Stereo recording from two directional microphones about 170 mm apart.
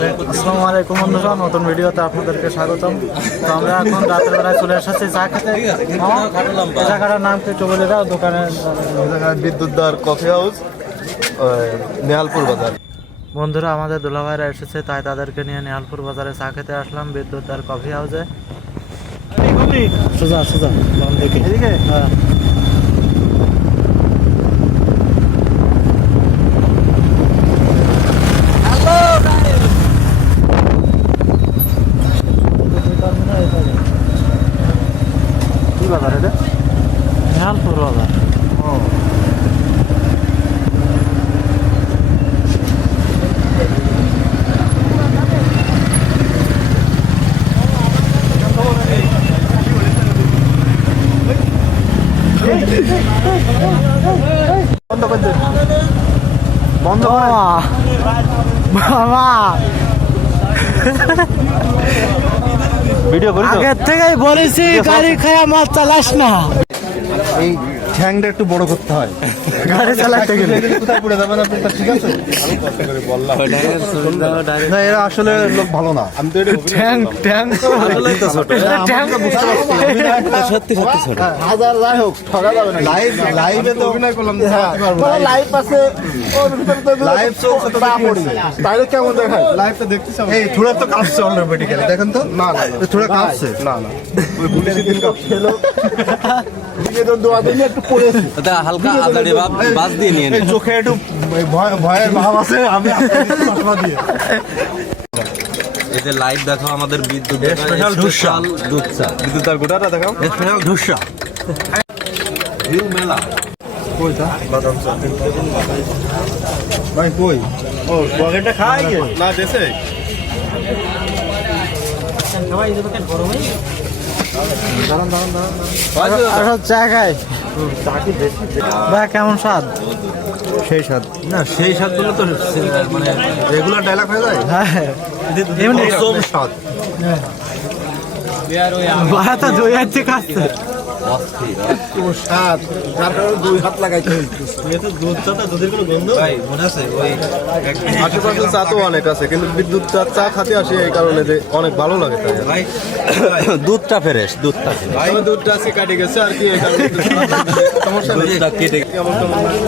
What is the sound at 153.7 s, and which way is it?
Speech, 20° left (ahead or behind).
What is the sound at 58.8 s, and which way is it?
Speech, 10° left (ahead or behind).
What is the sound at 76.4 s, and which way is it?
Speech, 15° left (ahead or behind).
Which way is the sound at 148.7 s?
20° left (ahead or behind).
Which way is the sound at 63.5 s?
15° left (ahead or behind).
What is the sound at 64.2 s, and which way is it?
A man's voice, 40° left (ahead or behind).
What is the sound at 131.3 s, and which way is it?
A man's voice, 20° left (ahead or behind).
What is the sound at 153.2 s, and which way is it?
Speech, 5° left (ahead or behind).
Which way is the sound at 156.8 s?
Centre (ahead or behind).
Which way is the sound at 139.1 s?
Centre (ahead or behind).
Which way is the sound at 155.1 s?
60° left (ahead or behind).